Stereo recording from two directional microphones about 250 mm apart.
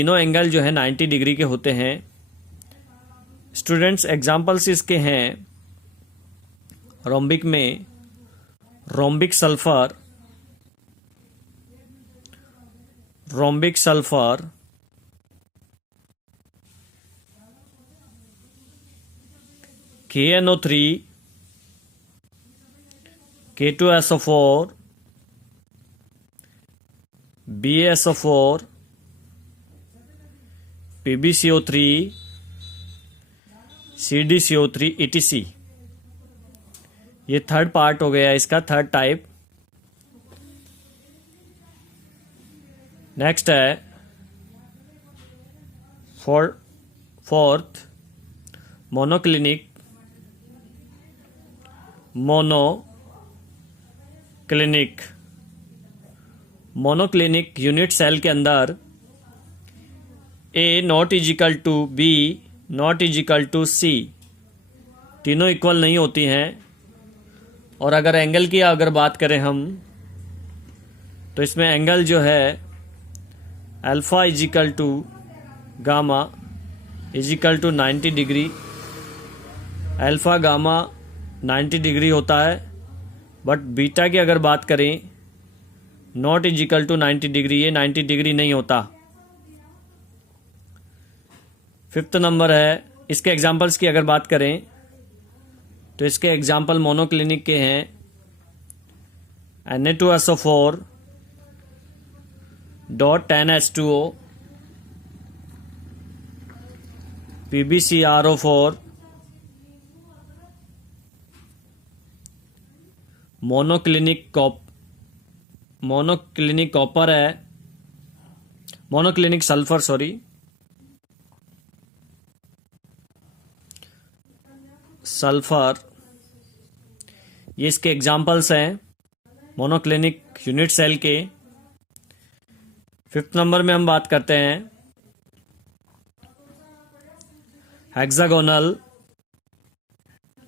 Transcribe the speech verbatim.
तीनों एंगल जो है नाइन्टी डिग्री के होते हैं। स्टूडेंट्स एग्जाम्पल्स इसके हैं रोम्बिक में रोम्बिक सल्फर, रोम्बिक सल्फर, के एन ओ थ्री, के to S O four, B S O four, P B C O three, C D C O three, E T C. ये third part हो गया इसका, third type. Next है four fourth monoclinic, mono clinic. Monoclinic unit cell के अंदर ए not is equal to be not is equal to सी, तीनों equal नहीं होती हैं। और अगर एंगल की अगर बात करें हम, तो इसमें एंगल जो है alpha is equal to gamma is equal to ninety degree. Alpha gamma ninety degree होता है, बट बीटा की अगर बात करें not is equal to ninety degree, ये नाइन्टी डिग्री नहीं होता। फिफ्थ नंबर है, इसके एग्जाम्पल्स की अगर बात करें तो इसके एग्जाम्पल मोनोक्लिनिक के हैं N A to S O four dot ten H two O, P B C R O four, monoclinic corp monoclinic copper है, मोनोक्लिनिक सल्फर सॉरी, सल्फर। ये इसके एग्जाम्पल्स हैं मोनोक्लिनिक यूनिट सेल के। Fifth number में हम बात करते हैं हेक्सागोनल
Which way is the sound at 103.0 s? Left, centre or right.
Centre.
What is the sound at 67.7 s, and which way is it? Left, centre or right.
Speech, centre.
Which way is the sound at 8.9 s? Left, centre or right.
Centre.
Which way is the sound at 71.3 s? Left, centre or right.
Centre.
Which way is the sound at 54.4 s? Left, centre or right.
Centre.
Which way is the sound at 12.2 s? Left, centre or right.
Centre.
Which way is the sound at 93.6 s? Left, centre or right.
Centre.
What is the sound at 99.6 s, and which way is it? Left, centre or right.
Speech, centre.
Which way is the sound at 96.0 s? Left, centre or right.
Centre.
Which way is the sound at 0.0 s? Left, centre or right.
Centre.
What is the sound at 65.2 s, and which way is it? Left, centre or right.
Speech, centre.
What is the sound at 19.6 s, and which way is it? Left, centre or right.
Speech, centre.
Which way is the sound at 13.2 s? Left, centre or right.
Centre.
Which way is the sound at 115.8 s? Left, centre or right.
Left.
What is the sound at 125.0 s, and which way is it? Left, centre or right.
Speech, centre.